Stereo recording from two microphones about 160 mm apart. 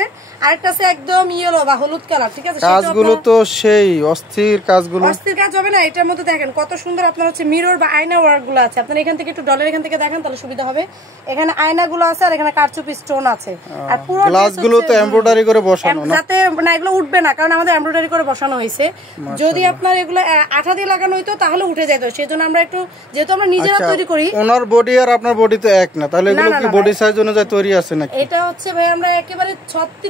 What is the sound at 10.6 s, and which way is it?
A woman's voice, 30° right (ahead or behind).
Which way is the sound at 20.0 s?
50° right (ahead or behind).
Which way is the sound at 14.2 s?
Centre (ahead or behind).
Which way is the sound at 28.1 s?
20° right (ahead or behind).